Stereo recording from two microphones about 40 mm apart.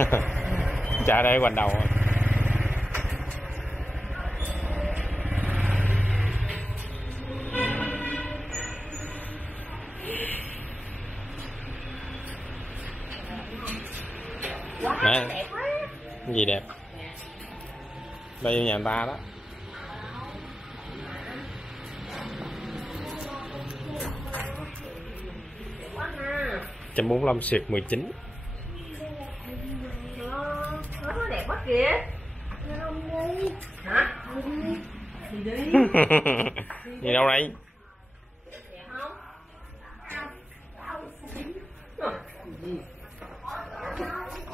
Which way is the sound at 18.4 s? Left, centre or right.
Left.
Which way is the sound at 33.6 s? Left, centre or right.
Right.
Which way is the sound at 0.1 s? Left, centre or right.
Left.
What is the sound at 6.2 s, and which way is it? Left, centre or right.
Music, right.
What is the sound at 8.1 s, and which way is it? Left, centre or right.
Music, left.